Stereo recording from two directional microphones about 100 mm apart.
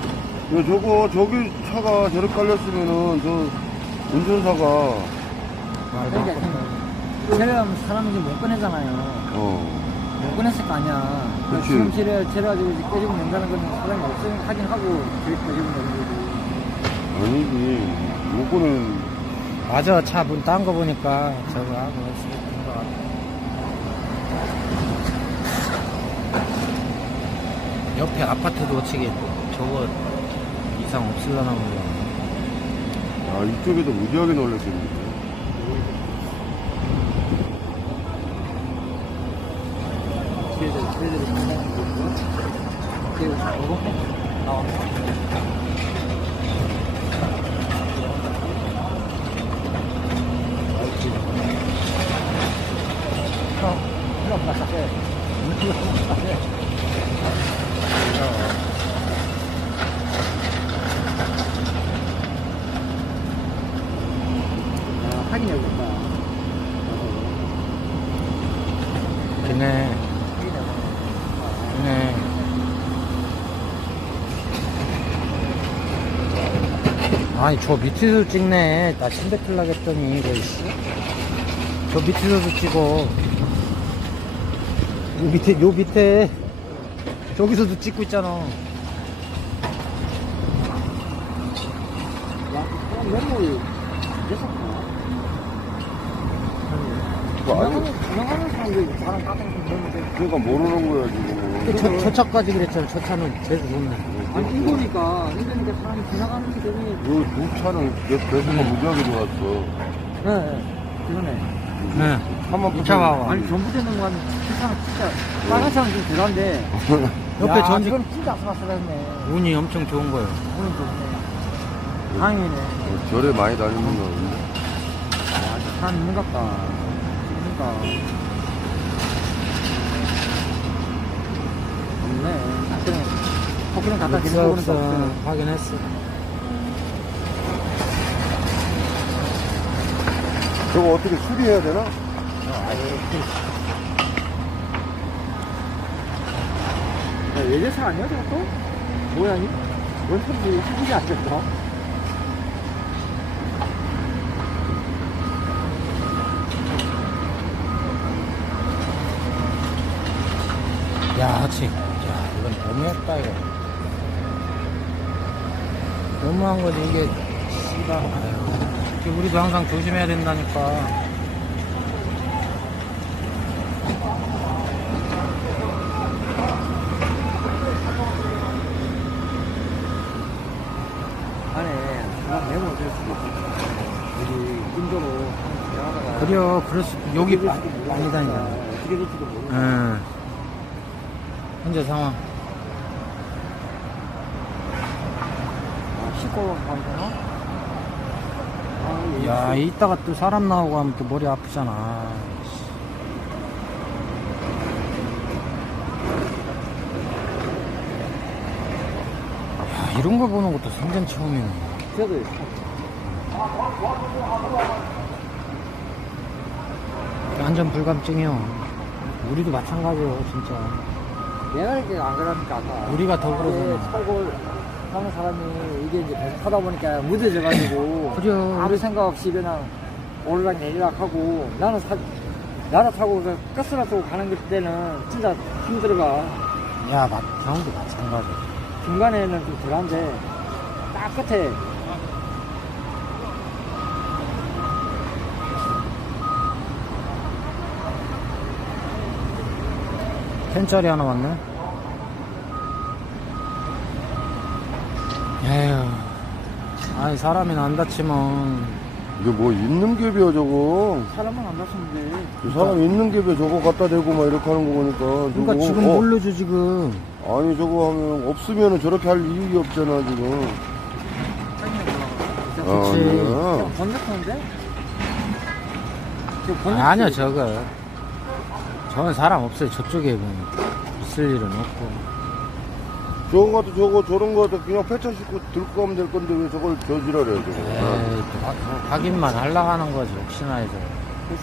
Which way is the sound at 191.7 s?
10° left (ahead or behind).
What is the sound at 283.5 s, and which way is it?
Speech, 15° left (ahead or behind).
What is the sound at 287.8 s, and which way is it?
A man's voice, 10° left (ahead or behind).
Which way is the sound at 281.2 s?
10° left (ahead or behind).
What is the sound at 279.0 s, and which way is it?
Speech, 10° left (ahead or behind).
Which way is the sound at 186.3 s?
15° left (ahead or behind).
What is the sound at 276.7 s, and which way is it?
Speech, 15° left (ahead or behind).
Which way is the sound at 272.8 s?
25° left (ahead or behind).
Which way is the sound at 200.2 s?
Centre (ahead or behind).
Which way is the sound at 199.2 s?
Centre (ahead or behind).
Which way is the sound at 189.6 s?
25° left (ahead or behind).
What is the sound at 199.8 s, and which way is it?
Speech, 20° left (ahead or behind).